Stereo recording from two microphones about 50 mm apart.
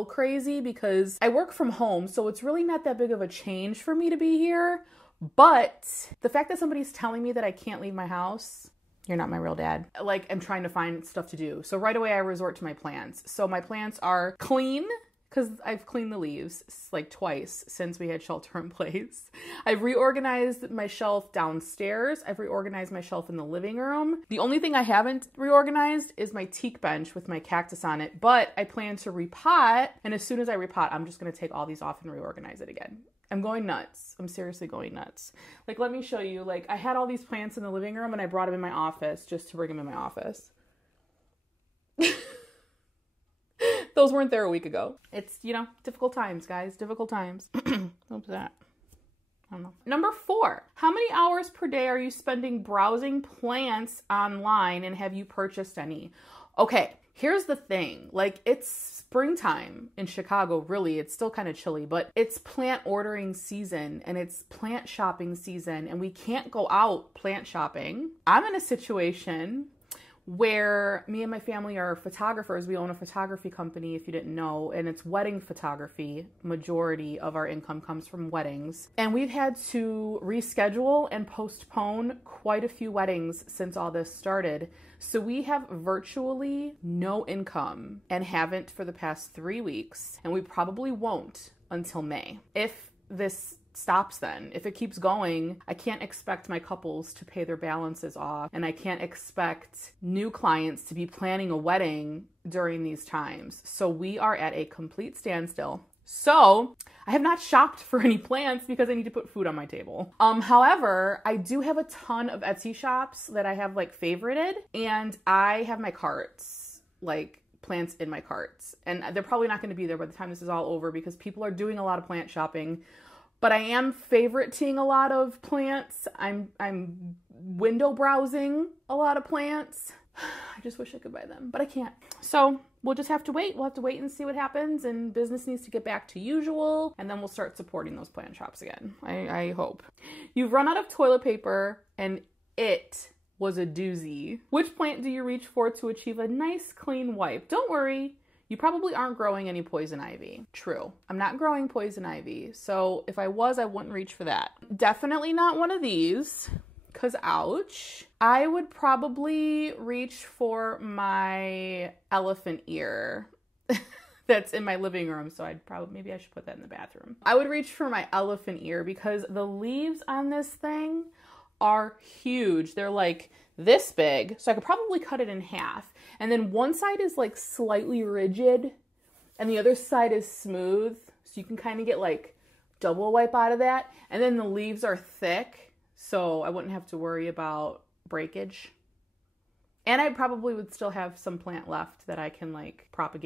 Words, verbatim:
crazy because I work from home, so it's really not that big of a change for me to be here. But the fact that somebody's telling me that I can't leave my house, you're not my real dad. Like, I'm trying to find stuff to do. So right away I resort to my plants. So my plants are clean, because I've cleaned the leaves like twice since we had shelter in place. I've reorganized my shelf downstairs. I've reorganized my shelf in the living room. The only thing I haven't reorganized is my teak bench with my cactus on it, but I plan to repot. And as soon as I repot, I'm just gonna take all these off and reorganize it again. I'm going nuts. I'm seriously going nuts. Like, let me show you, like I had all these plants in the living room and I brought them in my office just to bring them in my office. Those weren't there a week ago. It's, you know, difficult times, guys. Difficult times. What's that? I don't know. Number four, how many hours per day are you spending browsing plants online, and have you purchased any? Okay, here's the thing. Like, it's springtime in Chicago, really. It's still kind of chilly, but it's plant ordering season and it's plant shopping season, and we can't go out plant shopping. I'm in a situation where me and my family are photographers. We own a photography company, if you didn't know, and it's wedding photography. Majority of our income comes from weddings. And we've had to reschedule and postpone quite a few weddings since all this started. So we have virtually no income and haven't for the past three weeks. And we probably won't until May. If this stops then. If it keeps going, I can't expect my couples to pay their balances off, and I can't expect new clients to be planning a wedding during these times. So we are at a complete standstill. So I have not shopped for any plants because I need to put food on my table. Um, however, I do have a ton of Etsy shops that I have like favorited, and I have my carts, like plants in my carts, and they're probably not going to be there by the time this is all over because people are doing a lot of plant shopping. But I am favoriting a lot of plants. I'm I'm window browsing a lot of plants. I just wish I could buy them, but I can't. So we'll just have to wait. We'll have to wait and see what happens, and business needs to get back to usual, and then we'll start supporting those plant shops again. I, I hope. You've run out of toilet paper, and it was a doozy. Which plant do you reach for to achieve a nice clean wipe? Don't worry. You probably aren't growing any poison ivy. True. I'm not growing poison ivy. So if I was, I wouldn't reach for that. Definitely not one of these, because ouch. I would probably reach for my elephant ear that's in my living room. So I'd probably, maybe I should put that in the bathroom. I would reach for my elephant ear because the leaves on this thing are huge. They're like this big, so I could probably cut it in half. And then one side is like slightly rigid and the other side is smooth. So you can kind of get like double wipe out of that. And then the leaves are thick, so I wouldn't have to worry about breakage. And I probably would still have some plant left that I can like propagate.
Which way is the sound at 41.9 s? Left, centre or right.
Centre.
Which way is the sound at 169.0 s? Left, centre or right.
Right.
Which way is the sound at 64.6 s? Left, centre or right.
Centre.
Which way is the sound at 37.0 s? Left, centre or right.
Centre.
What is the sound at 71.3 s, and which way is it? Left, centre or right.
Speech, centre.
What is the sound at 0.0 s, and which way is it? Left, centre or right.
Speech, centre.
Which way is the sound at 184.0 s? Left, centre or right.
Centre.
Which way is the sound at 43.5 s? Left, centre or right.
Centre.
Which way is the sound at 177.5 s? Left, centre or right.
Centre.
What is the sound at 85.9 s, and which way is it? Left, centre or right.
Speech, centre.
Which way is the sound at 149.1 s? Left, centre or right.
Centre.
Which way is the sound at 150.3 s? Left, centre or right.
Centre.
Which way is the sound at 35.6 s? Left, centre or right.
Right.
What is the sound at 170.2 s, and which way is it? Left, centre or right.
Speech, centre.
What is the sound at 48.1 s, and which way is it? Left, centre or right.
Speech, right.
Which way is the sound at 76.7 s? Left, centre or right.
Centre.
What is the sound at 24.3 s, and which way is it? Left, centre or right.
A woman's voice, left.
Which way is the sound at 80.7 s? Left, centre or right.
Right.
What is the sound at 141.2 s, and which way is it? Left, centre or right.
A woman's voice, centre.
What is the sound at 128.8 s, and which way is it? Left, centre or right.
A woman's voice, centre.